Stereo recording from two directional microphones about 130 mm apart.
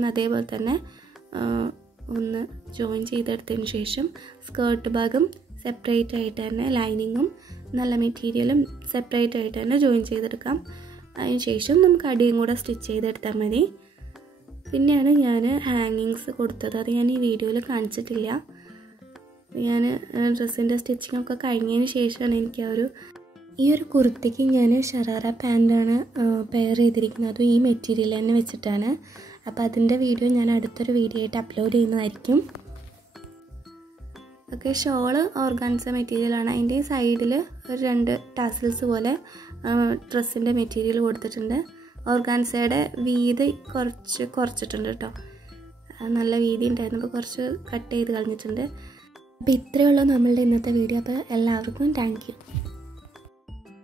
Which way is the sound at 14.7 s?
35° right (ahead or behind).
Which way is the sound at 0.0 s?
35° right (ahead or behind).